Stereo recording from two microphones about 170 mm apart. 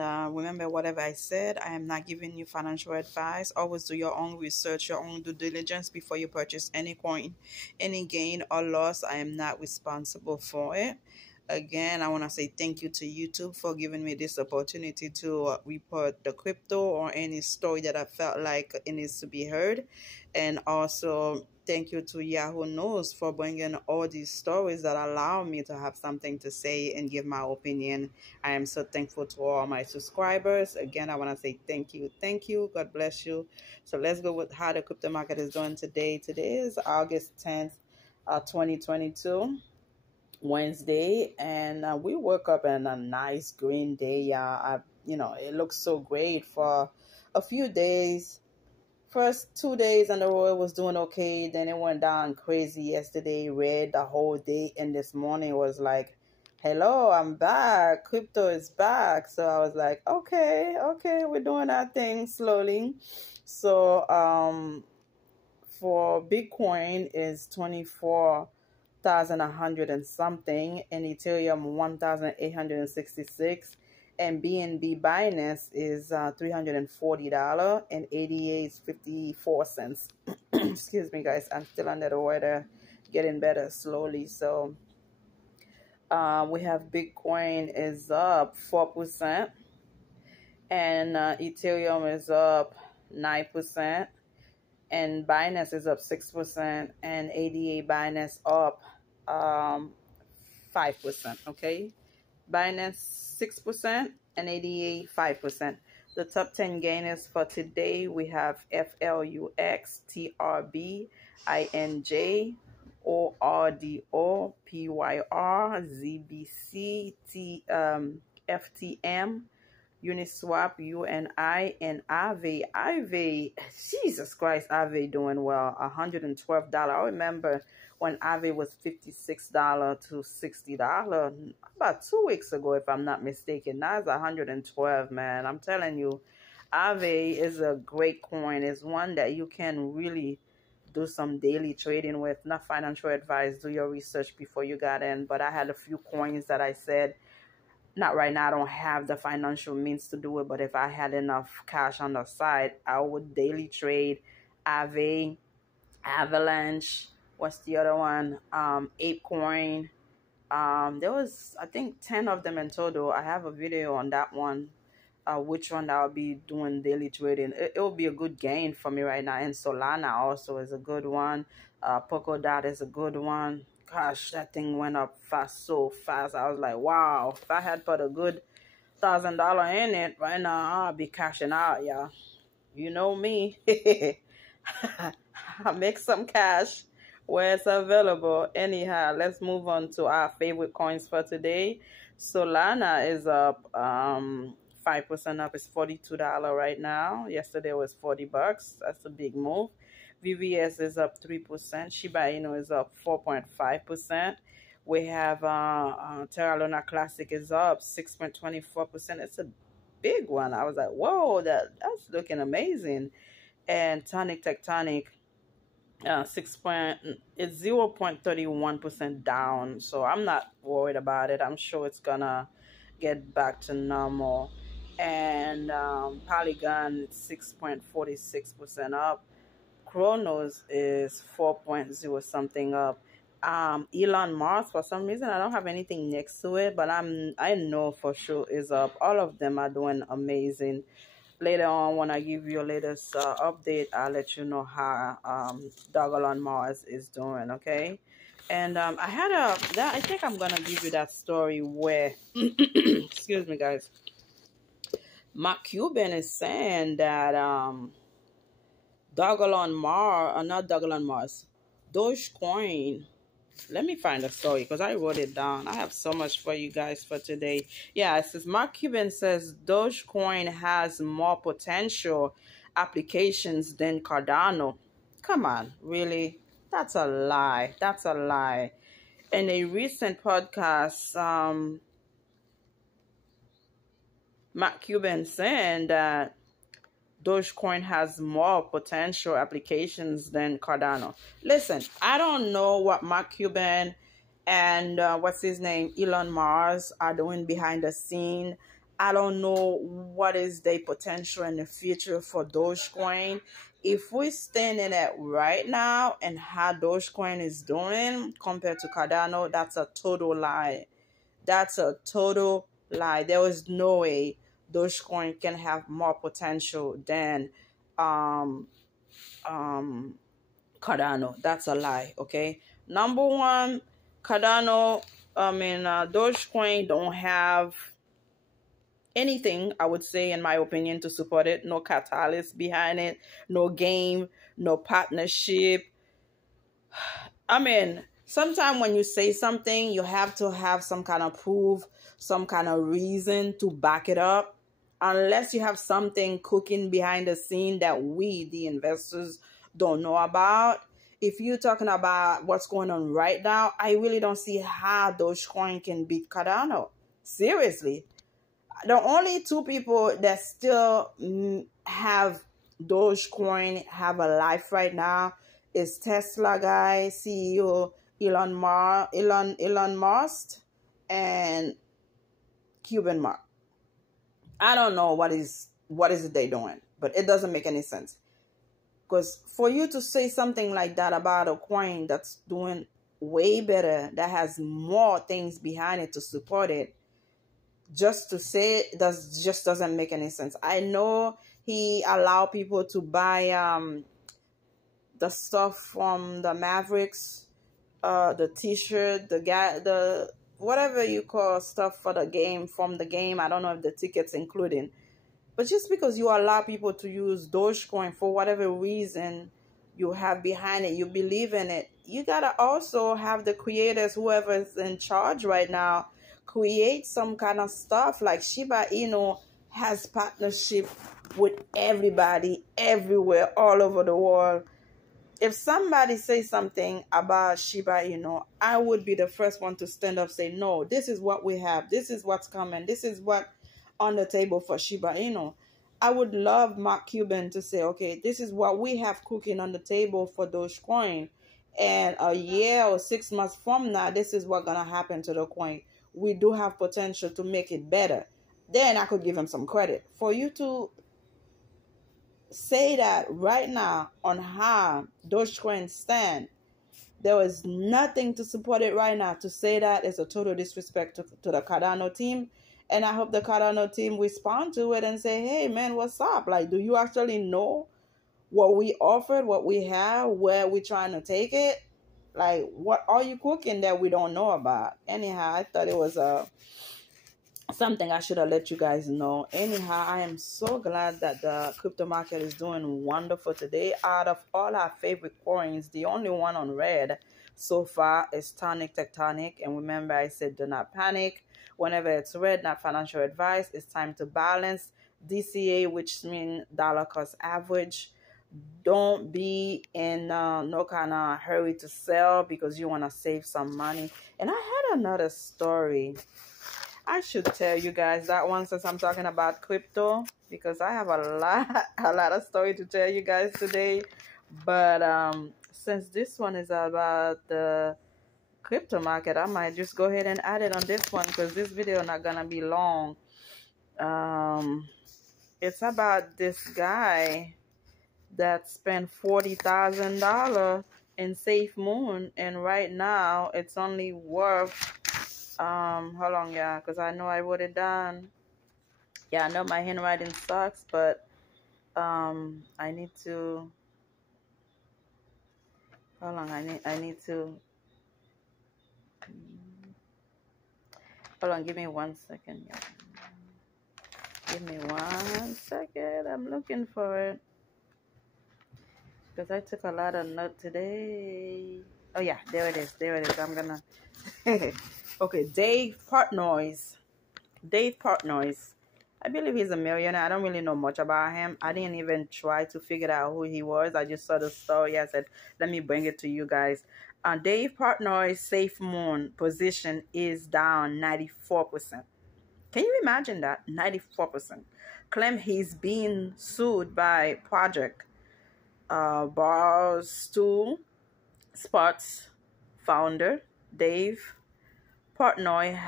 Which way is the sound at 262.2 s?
15° right (ahead or behind).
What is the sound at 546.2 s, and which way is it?
Speech, 20° right (ahead or behind).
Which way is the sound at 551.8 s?
20° right (ahead or behind).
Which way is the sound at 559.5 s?
20° right (ahead or behind).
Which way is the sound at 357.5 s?
15° right (ahead or behind).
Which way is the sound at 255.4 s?
10° right (ahead or behind).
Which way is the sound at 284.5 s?
10° right (ahead or behind).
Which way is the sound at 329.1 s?
10° right (ahead or behind).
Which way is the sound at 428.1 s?
25° right (ahead or behind).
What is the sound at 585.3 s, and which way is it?
Speech, 5° left (ahead or behind).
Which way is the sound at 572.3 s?
30° right (ahead or behind).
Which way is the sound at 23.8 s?
15° right (ahead or behind).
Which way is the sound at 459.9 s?
45° right (ahead or behind).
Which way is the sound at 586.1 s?
30° right (ahead or behind).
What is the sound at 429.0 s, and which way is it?
Speech, 20° right (ahead or behind).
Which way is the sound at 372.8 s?
15° right (ahead or behind).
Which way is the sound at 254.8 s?
15° right (ahead or behind).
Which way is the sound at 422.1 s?
30° right (ahead or behind).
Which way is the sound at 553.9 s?
10° left (ahead or behind).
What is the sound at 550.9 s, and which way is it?
Computer keyboard, 20° right (ahead or behind).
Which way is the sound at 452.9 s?
25° right (ahead or behind).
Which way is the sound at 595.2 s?
30° right (ahead or behind).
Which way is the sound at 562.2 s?
25° right (ahead or behind).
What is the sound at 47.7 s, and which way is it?
Speech, 20° right (ahead or behind).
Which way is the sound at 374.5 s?
15° right (ahead or behind).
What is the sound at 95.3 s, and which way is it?
Speech, 10° right (ahead or behind).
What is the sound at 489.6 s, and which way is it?
Speech, 25° right (ahead or behind).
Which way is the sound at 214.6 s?
10° right (ahead or behind).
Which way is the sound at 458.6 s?
25° right (ahead or behind).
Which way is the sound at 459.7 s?
25° right (ahead or behind).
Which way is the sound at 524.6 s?
25° right (ahead or behind).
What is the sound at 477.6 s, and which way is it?
Speech, 20° right (ahead or behind).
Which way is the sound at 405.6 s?
15° right (ahead or behind).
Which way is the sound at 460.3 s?
25° right (ahead or behind).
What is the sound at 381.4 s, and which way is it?
Speech, 15° right (ahead or behind).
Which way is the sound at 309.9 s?
15° right (ahead or behind).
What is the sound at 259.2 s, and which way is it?
Speech, 10° right (ahead or behind).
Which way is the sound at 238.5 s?
10° right (ahead or behind).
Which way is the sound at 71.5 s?
20° right (ahead or behind).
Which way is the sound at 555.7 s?
25° right (ahead or behind).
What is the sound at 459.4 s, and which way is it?
Speech, 45° right (ahead or behind).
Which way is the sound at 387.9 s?
15° right (ahead or behind).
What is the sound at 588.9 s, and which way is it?
Speech, 30° right (ahead or behind).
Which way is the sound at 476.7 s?
25° right (ahead or behind).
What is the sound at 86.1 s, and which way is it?
Speech, 15° right (ahead or behind).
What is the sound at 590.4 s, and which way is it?
Speech, 30° right (ahead or behind).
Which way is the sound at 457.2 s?
40° right (ahead or behind).